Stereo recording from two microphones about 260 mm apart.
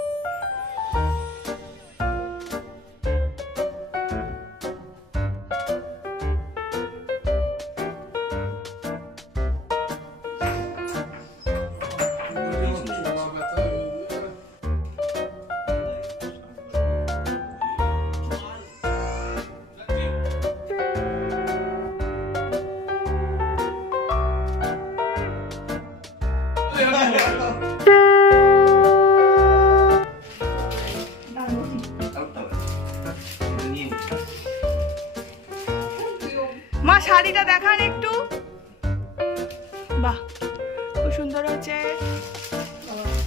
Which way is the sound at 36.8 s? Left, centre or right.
Centre.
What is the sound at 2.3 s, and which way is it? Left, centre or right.
Music, centre.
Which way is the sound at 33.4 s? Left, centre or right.
Centre.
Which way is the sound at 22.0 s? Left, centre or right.
Centre.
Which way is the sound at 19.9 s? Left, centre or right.
Centre.